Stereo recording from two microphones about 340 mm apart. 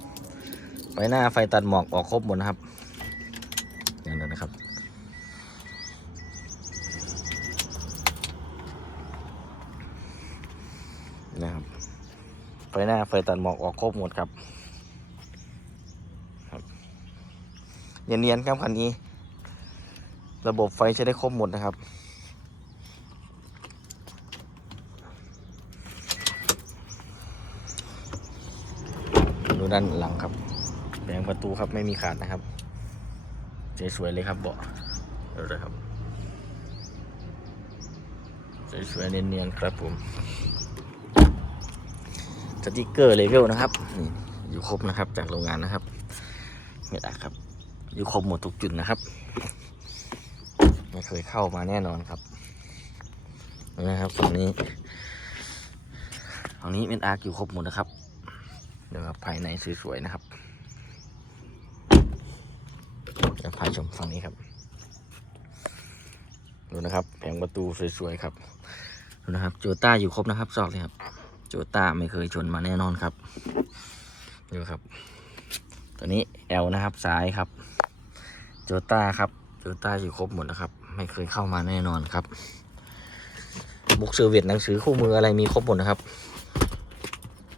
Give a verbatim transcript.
ไฟหน้าไฟตัดหมอกออกครบหมดนะครับอย่างนั้นนะครับนะครับไฟหน้าไฟตัดหมอกออกครบหมดครับครับเนียนๆครับคันนี้ระบบไฟใช้ได้ครบหมดนะครับดูด้านหลังครับแผงประตูครับไม่มีขาดนะครับสวยๆเลยครับเบาะดูเลยครับสวยๆเนียนๆครับผมสติ๊กเกอร์เลเวลนะครับนี่อยู่ครบนะครับจากโรงงานนะครับไม่ได้ครับอยู่ครบหมดทุกจุดนะครับไม่เคยเข้ามาแน่นอนครับนะครับฝั่งนี้ฝั่งนี้เป็นอาร์คอยู่ครบหมดนะครับเดี๋ยวครับภายในสวยๆนะครับเดี๋ยวพาชมฝั่งนี้ครับดูนะครับแผงประตูสวยๆครับดูนะครับโจต้าอยู่ครบนะครับซอกเลยครับโจต้าไม่เคยชนมาแน่นอนครับดูครับตัวนี้ แอล นะครับซ้ายครับโจต้าครับโจต้าอยู่ครบหมดนะครับไม่เคยเข้ามาแน่นอนครับบุ๊กเซอร์วิสหนังสือคู่มืออะไรมีครบหมดนะครับ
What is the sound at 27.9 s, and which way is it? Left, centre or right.
Vehicle, centre.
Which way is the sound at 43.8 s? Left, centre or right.
Centre.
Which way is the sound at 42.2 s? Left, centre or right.
Centre.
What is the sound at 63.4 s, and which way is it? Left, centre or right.
Speech, centre.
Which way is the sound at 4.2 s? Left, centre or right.
Centre.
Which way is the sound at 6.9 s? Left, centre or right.
Right.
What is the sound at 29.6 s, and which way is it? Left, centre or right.
Speech, centre.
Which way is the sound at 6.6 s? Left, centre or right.
Centre.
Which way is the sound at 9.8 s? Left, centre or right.
Centre.